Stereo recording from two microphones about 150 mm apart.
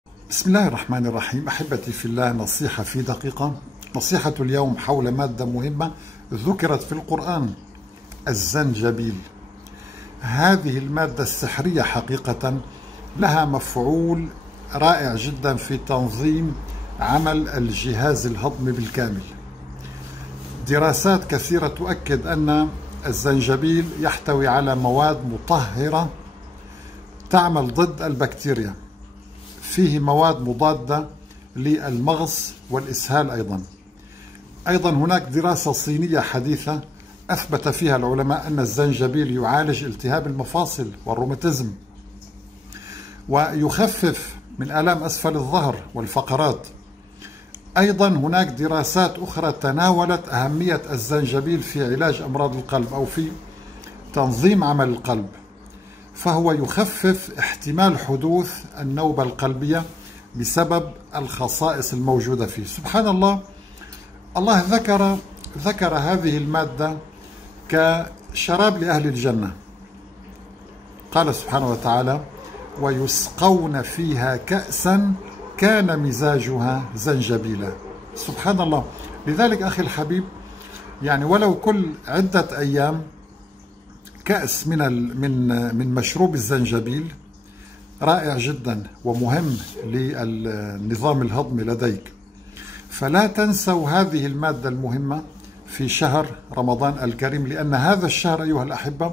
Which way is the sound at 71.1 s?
15° right (ahead or behind).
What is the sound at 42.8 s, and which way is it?
A man's voice, 20° right (ahead or behind).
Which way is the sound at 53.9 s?
20° right (ahead or behind).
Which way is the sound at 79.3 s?
15° right (ahead or behind).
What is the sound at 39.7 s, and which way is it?
A man's voice, 20° right (ahead or behind).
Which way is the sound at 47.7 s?
15° right (ahead or behind).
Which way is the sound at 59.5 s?
15° right (ahead or behind).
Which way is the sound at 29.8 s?
15° right (ahead or behind).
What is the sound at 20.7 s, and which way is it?
A man's voice, 15° right (ahead or behind).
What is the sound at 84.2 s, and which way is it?
A man's voice, 15° right (ahead or behind).